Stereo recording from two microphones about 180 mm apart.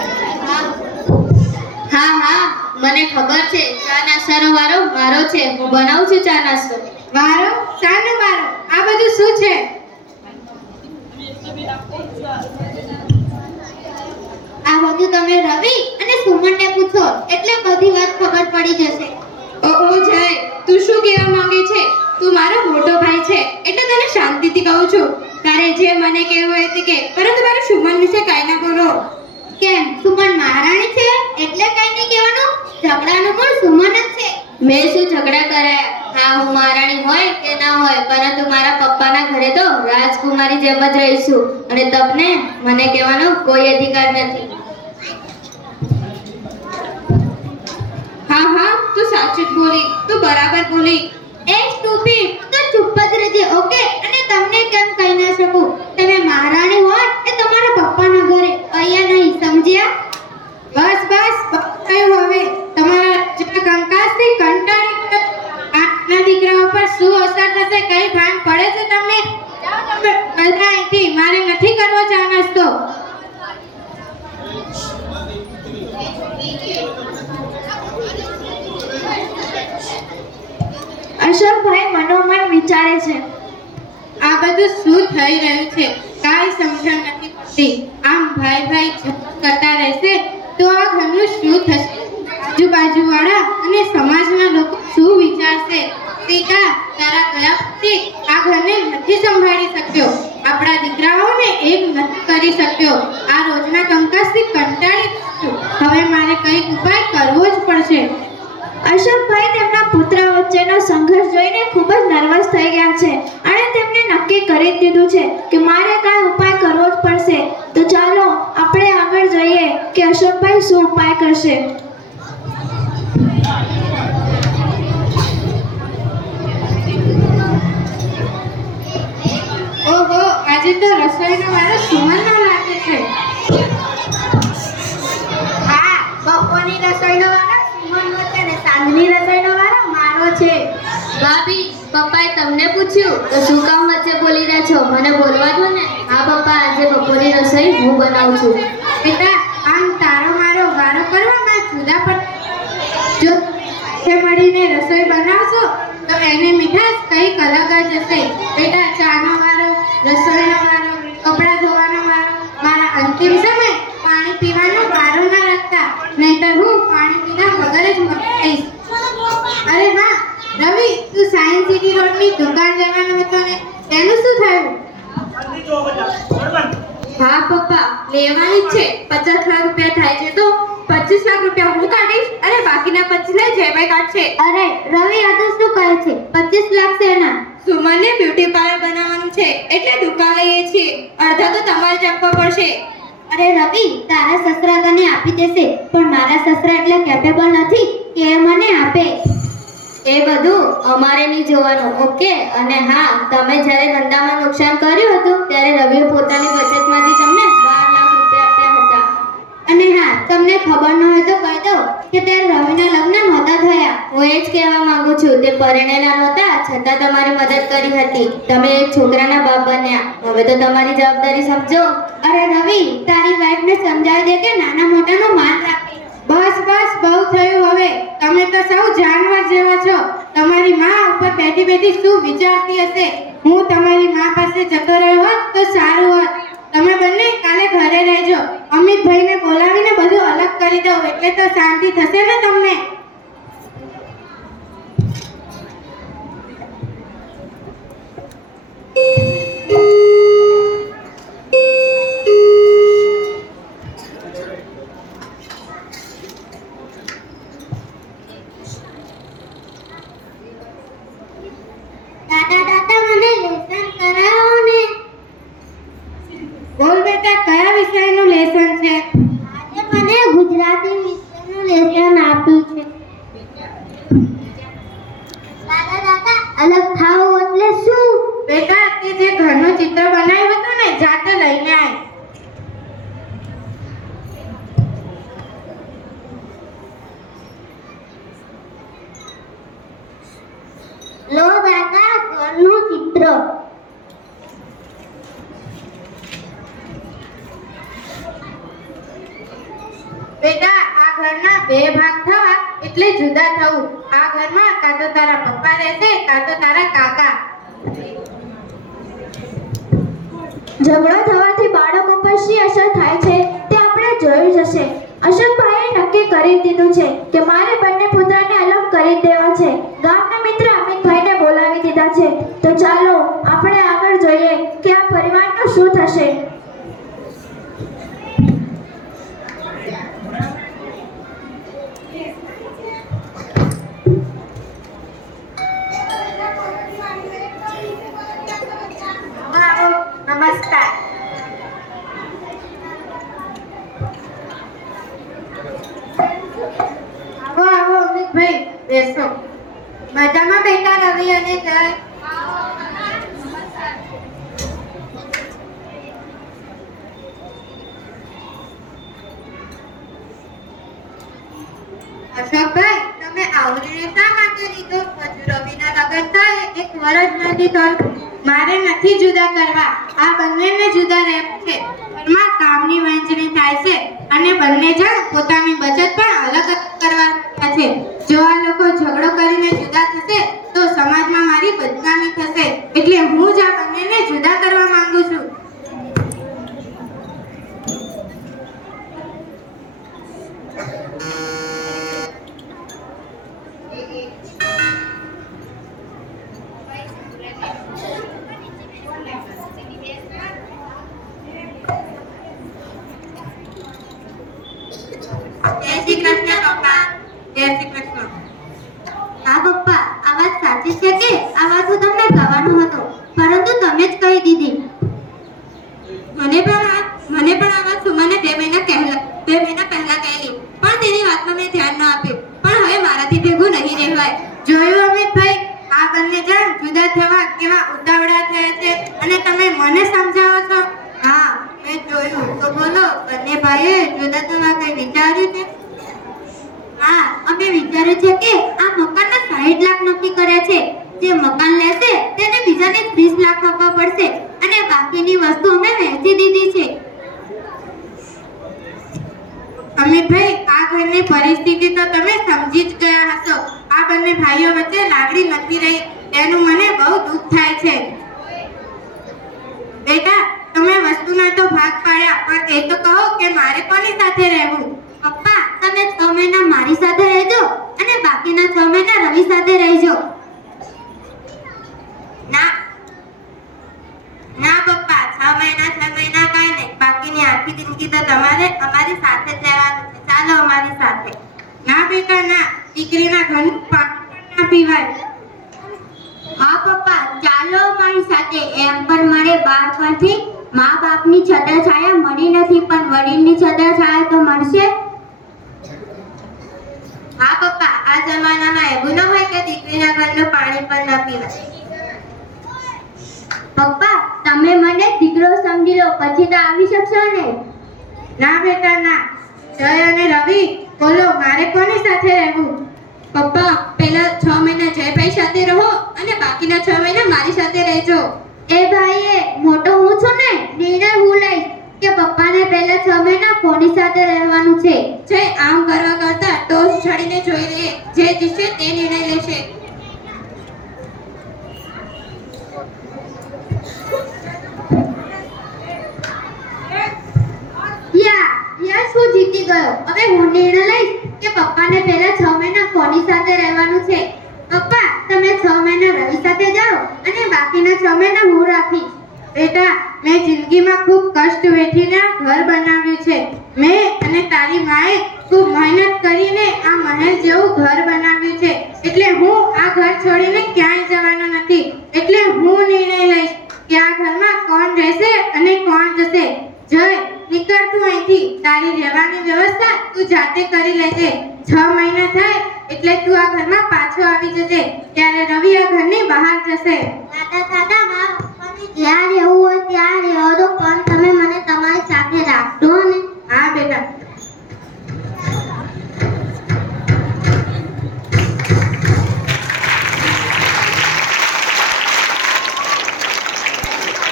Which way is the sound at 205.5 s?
75° left (ahead or behind).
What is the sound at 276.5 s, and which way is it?
Child singing, 70° left (ahead or behind).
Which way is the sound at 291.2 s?
65° left (ahead or behind).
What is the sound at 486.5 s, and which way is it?
A woman's voice, 55° left (ahead or behind).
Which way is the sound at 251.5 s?
70° left (ahead or behind).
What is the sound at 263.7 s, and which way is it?
Child singing, 70° left (ahead or behind).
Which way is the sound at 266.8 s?
75° left (ahead or behind).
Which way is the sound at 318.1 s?
60° left (ahead or behind).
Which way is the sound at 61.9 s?
55° left (ahead or behind).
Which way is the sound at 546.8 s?
60° left (ahead or behind).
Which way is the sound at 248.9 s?
70° left (ahead or behind).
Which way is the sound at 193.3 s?
75° left (ahead or behind).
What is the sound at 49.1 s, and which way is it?
Music, 65° left (ahead or behind).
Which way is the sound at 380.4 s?
55° left (ahead or behind).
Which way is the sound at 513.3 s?
65° left (ahead or behind).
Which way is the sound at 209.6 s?
75° left (ahead or behind).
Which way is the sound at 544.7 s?
65° left (ahead or behind).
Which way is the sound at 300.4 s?
65° left (ahead or behind).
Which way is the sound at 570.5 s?
65° left (ahead or behind).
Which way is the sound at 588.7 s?
60° left (ahead or behind).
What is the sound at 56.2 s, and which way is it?
A woman's voice, 60° left (ahead or behind).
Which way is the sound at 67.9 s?
60° left (ahead or behind).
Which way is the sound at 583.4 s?
60° left (ahead or behind).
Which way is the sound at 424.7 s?
70° left (ahead or behind).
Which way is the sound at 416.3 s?
65° left (ahead or behind).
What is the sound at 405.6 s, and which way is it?
Speech, 65° left (ahead or behind).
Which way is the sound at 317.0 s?
60° left (ahead or behind).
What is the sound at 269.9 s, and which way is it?
Child singing, 75° left (ahead or behind).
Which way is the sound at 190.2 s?
75° left (ahead or behind).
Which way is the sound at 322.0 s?
60° left (ahead or behind).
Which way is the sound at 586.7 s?
60° left (ahead or behind).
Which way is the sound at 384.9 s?
75° left (ahead or behind).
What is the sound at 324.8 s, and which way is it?
Child singing, 60° left (ahead or behind).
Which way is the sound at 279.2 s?
60° left (ahead or behind).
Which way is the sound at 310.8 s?
65° left (ahead or behind).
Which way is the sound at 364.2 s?
70° left (ahead or behind).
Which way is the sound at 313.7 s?
60° left (ahead or behind).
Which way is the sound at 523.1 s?
65° left (ahead or behind).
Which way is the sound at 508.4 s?
65° left (ahead or behind).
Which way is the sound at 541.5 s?
65° left (ahead or behind).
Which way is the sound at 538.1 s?
65° left (ahead or behind).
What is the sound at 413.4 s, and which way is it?
A woman's voice, 65° left (ahead or behind).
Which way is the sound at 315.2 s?
60° left (ahead or behind).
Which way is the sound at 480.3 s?
85° left.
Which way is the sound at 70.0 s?
60° left (ahead or behind).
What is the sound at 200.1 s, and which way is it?
A child's voice, 75° left (ahead or behind).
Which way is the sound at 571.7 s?
60° left (ahead or behind).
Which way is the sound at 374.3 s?
90° left.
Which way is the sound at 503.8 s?
65° left (ahead or behind).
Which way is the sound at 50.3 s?
60° left (ahead or behind).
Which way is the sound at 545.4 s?
65° left (ahead or behind).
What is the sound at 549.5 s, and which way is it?
A woman's voice, 65° left (ahead or behind).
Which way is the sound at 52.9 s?
65° left (ahead or behind).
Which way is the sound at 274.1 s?
80° left.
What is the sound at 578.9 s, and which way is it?
Child singing, 65° left (ahead or behind).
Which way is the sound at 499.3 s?
55° left (ahead or behind).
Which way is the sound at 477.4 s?
75° left (ahead or behind).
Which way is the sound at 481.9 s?
65° left (ahead or behind).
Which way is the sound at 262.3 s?
70° left (ahead or behind).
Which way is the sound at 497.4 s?
55° left (ahead or behind).